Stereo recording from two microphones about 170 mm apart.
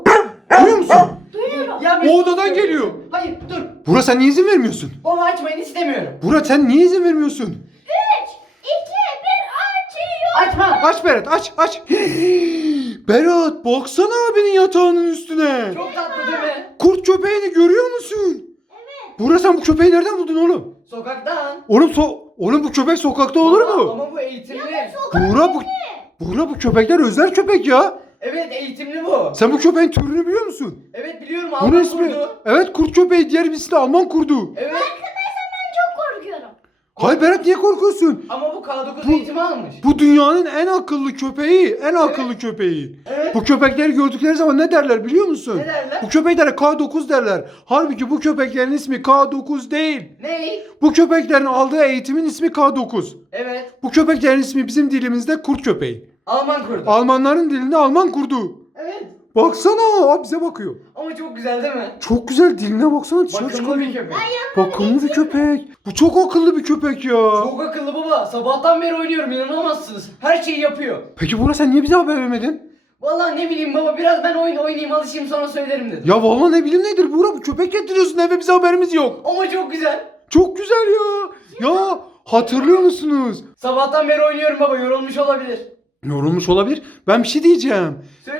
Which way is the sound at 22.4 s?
5° left (ahead or behind).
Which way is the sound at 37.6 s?
20° left (ahead or behind).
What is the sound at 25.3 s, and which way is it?
Speech, 5° left (ahead or behind).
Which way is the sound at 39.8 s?
Centre (ahead or behind).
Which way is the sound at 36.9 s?
Centre (ahead or behind).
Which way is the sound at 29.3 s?
5° left (ahead or behind).